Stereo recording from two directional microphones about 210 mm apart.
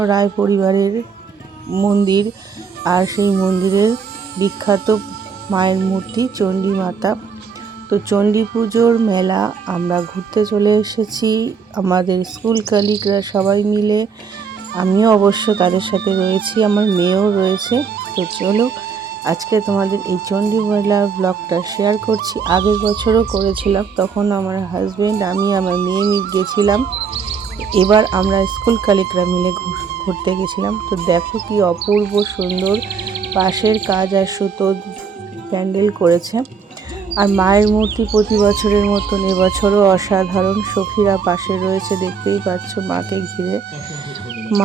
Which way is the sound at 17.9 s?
50° right (ahead or behind).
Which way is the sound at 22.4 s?
20° right (ahead or behind).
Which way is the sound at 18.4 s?
15° right (ahead or behind).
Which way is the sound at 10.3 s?
20° right (ahead or behind).